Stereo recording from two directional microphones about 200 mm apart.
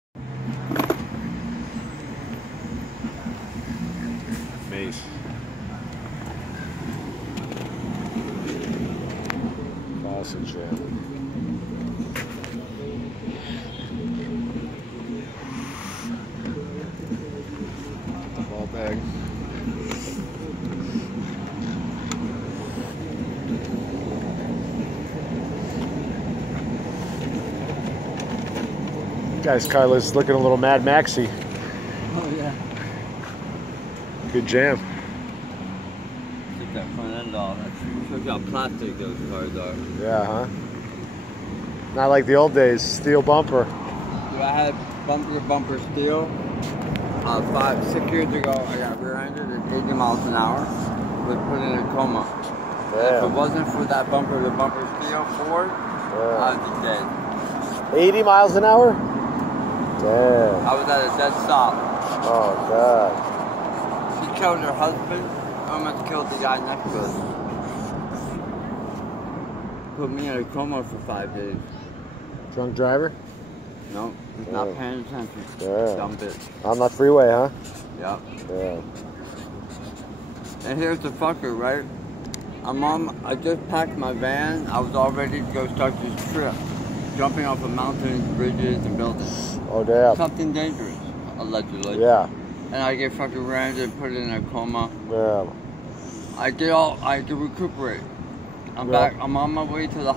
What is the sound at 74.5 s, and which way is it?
Speech, 5° left (ahead or behind).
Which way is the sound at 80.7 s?
10° left (ahead or behind).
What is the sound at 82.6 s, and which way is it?
Speech, 10° right (ahead or behind).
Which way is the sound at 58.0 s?
20° left (ahead or behind).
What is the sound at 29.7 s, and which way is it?
Speech, 15° right (ahead or behind).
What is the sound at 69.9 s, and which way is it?
Speech, 10° left (ahead or behind).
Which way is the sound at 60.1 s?
20° left (ahead or behind).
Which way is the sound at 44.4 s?
25° left (ahead or behind).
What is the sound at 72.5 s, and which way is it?
Speech, 25° left (ahead or behind).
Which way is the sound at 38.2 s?
5° right (ahead or behind).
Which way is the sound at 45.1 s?
40° left (ahead or behind).